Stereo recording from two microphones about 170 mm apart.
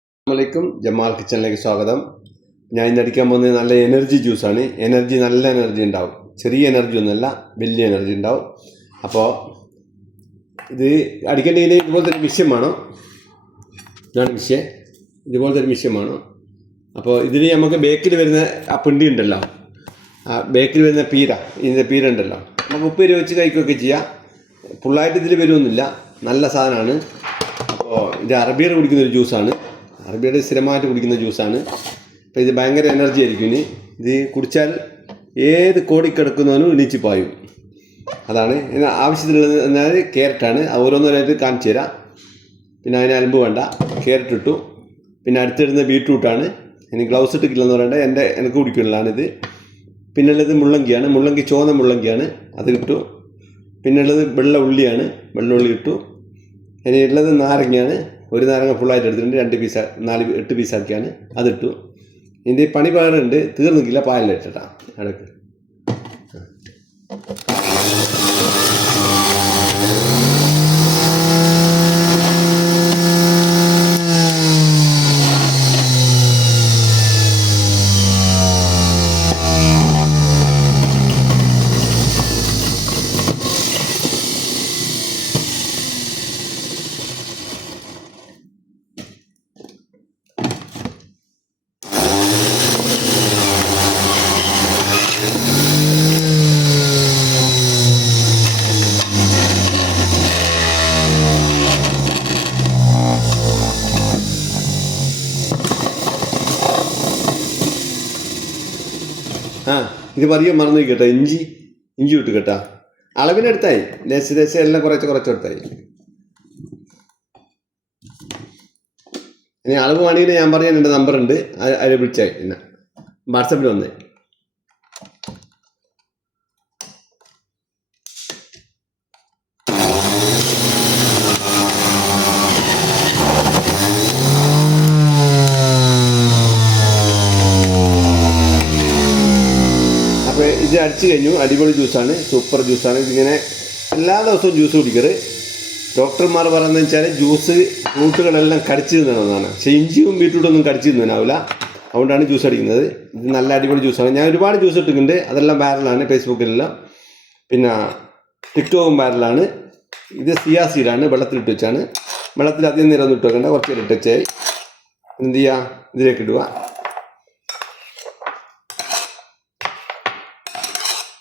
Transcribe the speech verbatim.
അസ്സലാമലൈക്കും, ജമാൽ കിച്ചണിലേക്ക് സ്വാഗതം. ഞാൻ ഇന്ന് അടിക്കാൻ പോകുന്നത് നല്ല എനർജി ജ്യൂസാണ്. എനർജി നല്ല എനർജി ഉണ്ടാവും, ചെറിയ എനർജി ഒന്നുമല്ല, വലിയ എനർജി ഉണ്ടാവും. അപ്പോൾ ഇത് അടിക്കേണ്ടതിന് ഇതുപോലത്തെ ഒരു മിഷ്യൻ വേണം. ഇതാണ് മിഷ്യൻ, ഇതുപോലത്തെ ഒരു മിഷ്യൻ വേണം. അപ്പോൾ ഇതിന് നമുക്ക് ബേക്കിൽ വരുന്ന ആ പിണ്ടി ഉണ്ടല്ലോ, ആ ബേക്കിൽ വരുന്ന പീര, ഇതിൻ്റെ പീര ഉണ്ടല്ലോ, നമുക്ക് ഉപ്പേരി വെച്ച് കഴിക്കുകയൊക്കെ ചെയ്യാം. ഫുള്ളായിട്ട് ഇതിൽ വരുമൊന്നുമില്ല, നല്ല സാധനമാണ്. അപ്പോൾ ഇത് അറബിയുടെ കുടിക്കുന്നൊരു ജ്യൂസാണ്, അറബിയുടെ സ്ഥിരമായിട്ട് കുടിക്കുന്ന ജ്യൂസാണ്. അപ്പോൾ ഇത് ഭയങ്കര എനർജി ആയിരിക്കും. ഇനി ഇത് കുടിച്ചാൽ ഏത് കോടിക്കിടക്കുന്നവനും എണീച്ച് പായും. അതാണ് ആവശ്യത്തിനുള്ളത്. എന്നാൽ ക്യാരറ്റാണ്, ഓരോന്നോരായിട്ട് കാണിച്ചു തരാം. പിന്നെ അതിന് അലമ്പ് വേണ്ട, ക്യാരറ്റ് ഇട്ടു. പിന്നെ അടുത്തിടുന്ന ബീട്രൂട്ടാണ്. ഇനി ഗ്ലൗസ് ഇട്ടിട്ടില്ലെന്ന് പറയണ്ട, എൻ്റെ എനിക്ക് കുടിക്കുന്നതാണിത്. പിന്നുള്ളത് മുള്ളങ്കിയാണ്, മുള്ളങ്കി ചുവന്ന മുള്ളങ്കിയാണ്, അത് ഇട്ടു. പിന്നുള്ളത് വെള്ള ഉള്ളിയാണ്, വെള്ളുള്ളി ഇട്ടു. ഇനി ഉള്ളത് നാരങ്ങയാണ്, ഒരു നാരങ്ങ ഫുള്ളായിട്ട് എടുത്തിട്ടുണ്ട്, രണ്ട് പീസ് നാല് എട്ട് പീസാക്കിയാണ് അതിട്ടു. ഇതിൻ്റെ പണി പാടുണ്ട്, തീർന്നിക്കില്ല, പാലിലിട്ടാ ഇടയ്ക്ക്. ആ ഇത് പറയാൻ മറന്നു കേട്ടോ, ഇഞ്ചി ഇഞ്ചി ഇട്ട് കേട്ടോ, അളവിനെടുത്തായി, ദേശ ദേശം എല്ലാം കുറച്ച് കുറച്ചെടുത്തായി. ഇനി അളവ് വേണമെങ്കിൽ ഞാൻ പറയാൻ എൻ്റെ നമ്പറുണ്ട്, അതിൽ വിളിച്ചായി, പിന്നെ വാട്സപ്പിൽ വന്നേ. ഇത് അടിച്ചു കഴിഞ്ഞു, അടിപൊളി ജ്യൂസാണ്, സൂപ്പർ ജ്യൂസാണ്. ഇതിങ്ങനെ എല്ലാ ദിവസവും ജ്യൂസ് കുടിക്കരുത്. ഡോക്ടർമാർ പറയുന്നത് വെച്ചാൽ ജ്യൂസ് ഫ്രൂട്ടുകളെല്ലാം കടിച്ചു തിന്നണമെന്നാണ്. പക്ഷേ ഇഞ്ചിയും ബീട്രൂട്ടൊന്നും കടിച്ചു തിന്നാനാവില്ല, അതുകൊണ്ടാണ് ജ്യൂസ് അടിക്കുന്നത്. ഇത് നല്ല അടിപൊളി ജ്യൂസാണ്. ഞാൻ ഒരുപാട് ജ്യൂസ് ഇട്ടിട്ടുണ്ട്, അതെല്ലാം വൈറലാണ്, ഫേസ്ബുക്കിലെല്ലാം. പിന്നെ ടിക്ടോക്കും വൈറലാണ്. ഇത് സിയാ സീഡാണ്, വെള്ളത്തിലിട്ട് വെച്ചാണ്. വെള്ളത്തിൽ അധികം നേരം ഒന്നും ഇട്ട് വെക്കണ്ട, കുറച്ച് നേരം ഇട്ട് വെച്ചായി എന്ത് ചെയ്യുക, ഇതിലേക്ക് ഇടുക.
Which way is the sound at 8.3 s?
20° left (ahead or behind).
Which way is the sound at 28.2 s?
15° left (ahead or behind).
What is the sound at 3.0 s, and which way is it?
A man's voice, 20° left (ahead or behind).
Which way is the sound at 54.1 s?
20° left (ahead or behind).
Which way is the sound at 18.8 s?
20° left (ahead or behind).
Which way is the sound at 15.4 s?
30° left (ahead or behind).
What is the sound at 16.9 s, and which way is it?
A man's voice, 35° left (ahead or behind).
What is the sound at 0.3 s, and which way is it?
A man's voice, 20° left (ahead or behind).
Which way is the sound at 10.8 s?
20° left (ahead or behind).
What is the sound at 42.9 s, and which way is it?
A man's voice, 20° left (ahead or behind).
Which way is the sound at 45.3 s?
20° left (ahead or behind).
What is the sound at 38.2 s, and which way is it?
Speech, 15° left (ahead or behind).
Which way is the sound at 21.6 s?
15° left (ahead or behind).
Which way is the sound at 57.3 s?
20° left (ahead or behind).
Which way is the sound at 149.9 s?
20° left (ahead or behind).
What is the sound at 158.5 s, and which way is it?
Speech, 20° left (ahead or behind).